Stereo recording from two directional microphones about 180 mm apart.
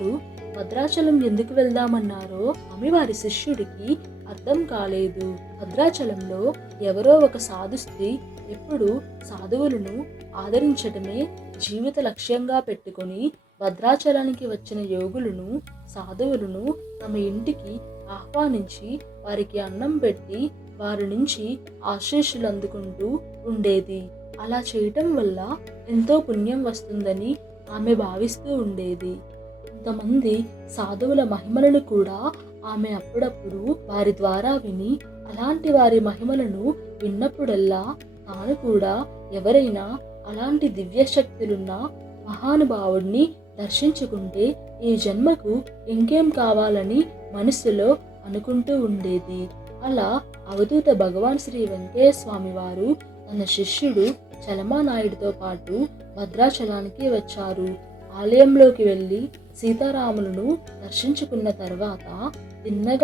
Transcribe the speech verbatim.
భద్రాచలం ఎందుకు వెళ్దామన్నారో స్వామివారి శిష్యుడికి అర్థం కాలేదు. భద్రాచలంలో ఎవరో ఒక సాధు స్త్రీ ఎప్పుడు సాధువులను ఆదరించడమే జీవిత లక్ష్యంగా పెట్టుకొని భద్రాచలానికి వచ్చిన యోగులను సాధువులను తమ ఇంటికి ఆహ్వానించి వారికి అన్నం పెట్టి వారి నుంచి ఆశీస్సులు అందుకుంటూ ఉండేది. అలా చేయటం వల్ల ఎంతో పుణ్యం వస్తుందని ఆమె భావిస్తూ ఉండేది. కొంతమంది సాధువుల మహిమలను కూడా ఆమె అప్పుడప్పుడు వారి ద్వారా విని అలాంటి వారి మహిమలను విన్నప్పుడల్లా తాను కూడా ఎవరైనా అలాంటి దివ్య శక్తులున్న మహానుభావుడిని దర్శించుకుంటే ఈ జన్మకు ఇంకేం కావాలని మనసులో అనుకుంటూ ఉండేది. అలా అవధూత భగవాన్ శ్రీ వెంకయ్య స్వామి వారు తన శిష్యుడు చలమానాయుడితో పాటు భద్రాచలానికి వచ్చారు. ఆలయంలోకి వెళ్ళి సీతారాములను దర్శించుకున్న తర్వాత తిన్నగా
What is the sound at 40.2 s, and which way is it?
Speech, 20° right (ahead or behind).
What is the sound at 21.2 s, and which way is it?
Speech, 10° right (ahead or behind).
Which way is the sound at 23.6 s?
10° right (ahead or behind).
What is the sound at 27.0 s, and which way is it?
Speech, 10° right (ahead or behind).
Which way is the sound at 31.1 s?
15° right (ahead or behind).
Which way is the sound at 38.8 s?
15° right (ahead or behind).